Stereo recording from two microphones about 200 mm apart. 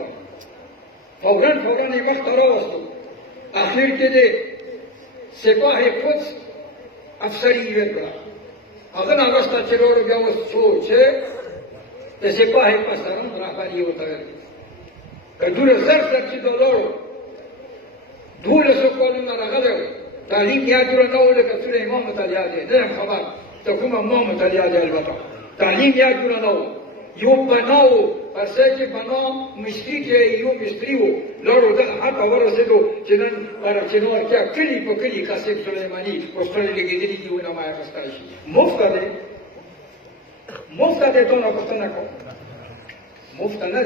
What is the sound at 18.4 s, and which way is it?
A man's voice, 50° left (ahead or behind).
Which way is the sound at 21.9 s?
50° left (ahead or behind).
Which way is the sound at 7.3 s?
50° left (ahead or behind).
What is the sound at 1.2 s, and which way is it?
A man's voice, 50° left (ahead or behind).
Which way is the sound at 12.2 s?
50° left (ahead or behind).